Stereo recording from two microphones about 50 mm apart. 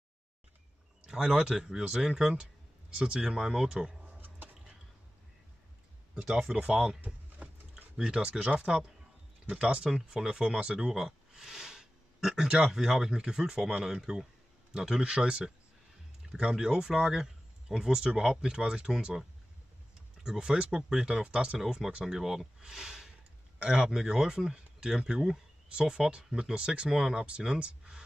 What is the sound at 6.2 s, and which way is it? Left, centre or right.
Speech, centre.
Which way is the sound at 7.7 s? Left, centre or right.
Centre.